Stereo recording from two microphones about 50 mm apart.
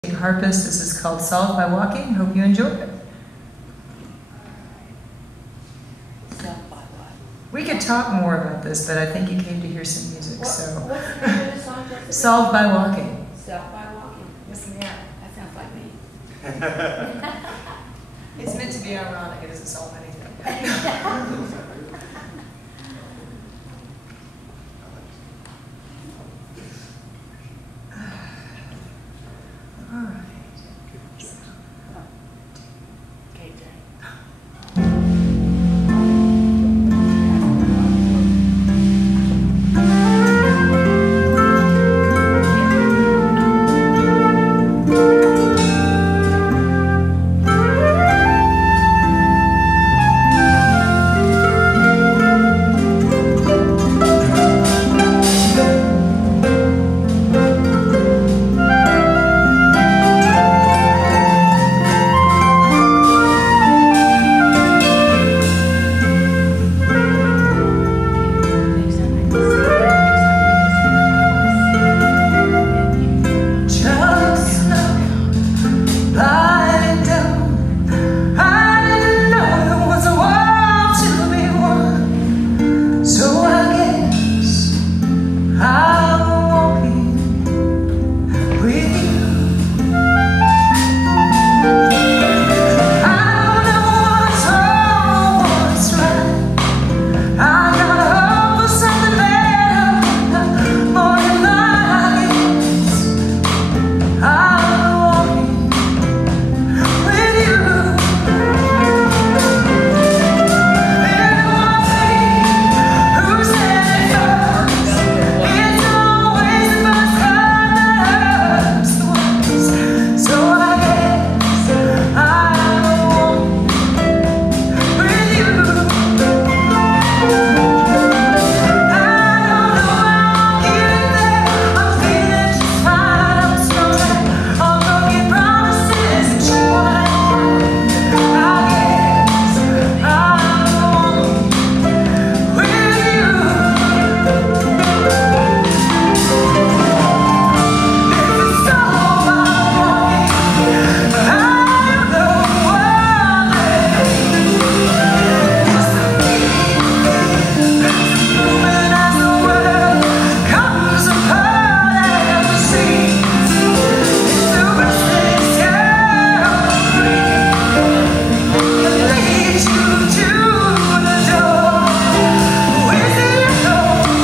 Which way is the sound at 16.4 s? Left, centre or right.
Centre.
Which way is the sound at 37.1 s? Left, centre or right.
Centre.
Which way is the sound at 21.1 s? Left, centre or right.
Centre.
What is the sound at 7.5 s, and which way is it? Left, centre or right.
A woman's voice, centre.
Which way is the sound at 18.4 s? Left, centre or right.
Centre.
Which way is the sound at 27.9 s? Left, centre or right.
Centre.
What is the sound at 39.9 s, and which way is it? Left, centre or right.
Music, centre.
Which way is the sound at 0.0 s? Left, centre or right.
Centre.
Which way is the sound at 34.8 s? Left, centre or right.
Centre.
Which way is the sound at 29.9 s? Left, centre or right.
Centre.